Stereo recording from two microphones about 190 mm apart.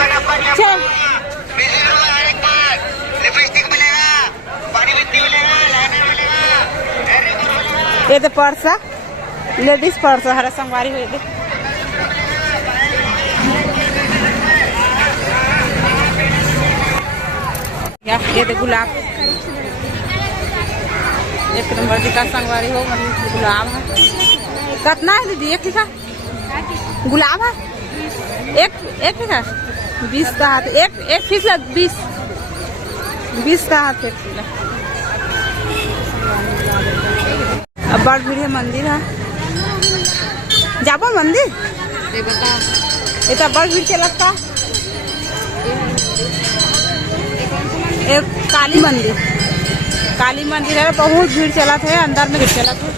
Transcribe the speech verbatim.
ये तो purse ladies purse हर संगवारी हुई दे ये तो गुलाब एक नंबर की का संगवारी हो गुलाब है कितना है दीदी एक का गुलाब है एक एक का बीस का हाथ एक एक फीस बीस बीस का हाथ एक अब बड़ भीड़ मंदिर है जाबो मंदिर ये बता इतना बड़ भीड़ के लगता एक काली मंदिर काली मंदिर है बहुत भीड़ चला थे अंदर में चला था।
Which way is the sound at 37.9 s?
15° left (ahead or behind).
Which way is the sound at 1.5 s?
60° left (ahead or behind).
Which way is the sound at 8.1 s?
15° left (ahead or behind).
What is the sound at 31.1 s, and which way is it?
Speech, 5° left (ahead or behind).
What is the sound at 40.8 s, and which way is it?
Speech, 10° left (ahead or behind).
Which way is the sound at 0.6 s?
30° left (ahead or behind).